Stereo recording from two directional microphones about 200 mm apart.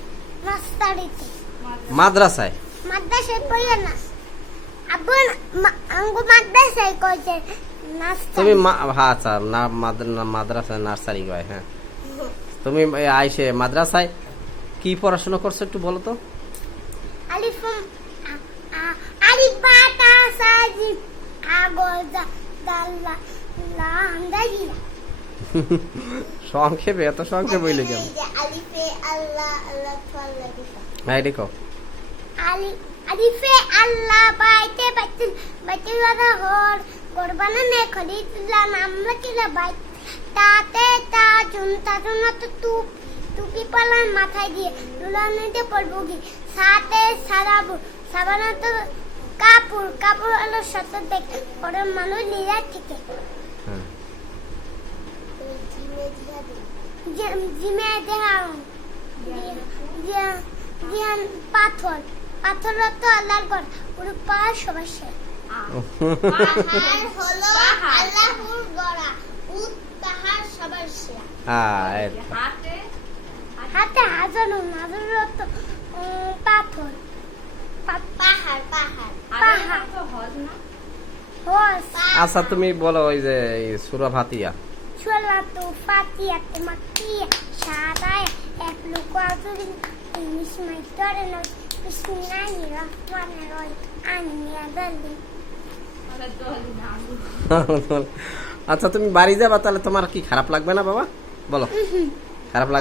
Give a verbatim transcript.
রাস্তাটিতে মাদ্রাসায় মাদ্রাসায় পড়ে না আব্বু আঙ্গু মাদ্রাসায় কইছে নার্সারি তুমি হ্যাঁ আচ্ছা না মাদ্রাসায় নার্সারি কয় হ্যাঁ তুমি আইসে মাদ্রাসায় কি পড়াশোনা করছো একটু বলো তো আলিফ আলিফ বা তা সা জিম আগল দাল্লা লাম দাইরা সংক্ষেপে এত সংক্ষেপে বইলে কেন আলিফে আল্লাহ আল্লাহ তাআলা দিছা এই দেখো আলিফ আলিফে আল্লাহ বাইতে বাইতে বাইতে ওয়াদা হর কুরবানা নে খলিদুল্লাহ নামলা কিলা বাইত তাতে তা জুনতা জুনত তু টুপি পালান মাথায় দিয়ে দুলানিতে পড়বো কি সাথে সারাবো সাবানত কাপড় কাপড় আলো সাথে দেখ পরে মানুষ লিরা থেকে হ্যাঁ জিমে দেহাম জিয়া জিয়ান পাথর পাথর তো আল্লাহর ঘর পুরো পাহাড় সবাসে পাহাড় হলো আল্লাহর গড়া উত পাহাড় সবাসে হ্যাঁ হাতে হাতে হাজারো হাজারো তো পাথর পাহাড় পাহাড় পাহাড় তো হজ না হজ আচ্ছা তুমি বলো ওই যে সূরা ফাতিহা সূরাতু ফাতিহা মাক্কিয়া সারায় এক লোক আসলে ইংলিশ মাইটারে না বিসমিল্লাহির রহমানির রহিম আনিয়া দালি আচ্ছা তুমি বাড়ি যাবা তাহলে তোমার কি খারাপ লাগবে না বাবা বলো খারাপ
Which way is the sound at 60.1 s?
5° right (ahead or behind).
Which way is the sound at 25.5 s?
10° right (ahead or behind).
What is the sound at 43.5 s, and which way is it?
A child's voice, 5° right (ahead or behind).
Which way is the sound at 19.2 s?
10° right (ahead or behind).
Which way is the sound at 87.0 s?
20° left (ahead or behind).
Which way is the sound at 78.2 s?
15° left (ahead or behind).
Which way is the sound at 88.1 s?
Centre (ahead or behind).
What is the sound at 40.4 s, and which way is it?
A child's voice, centre (ahead or behind).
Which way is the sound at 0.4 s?
Centre (ahead or behind).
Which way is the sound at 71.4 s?
5° right (ahead or behind).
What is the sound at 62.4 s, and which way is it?
A child's voice, centre (ahead or behind).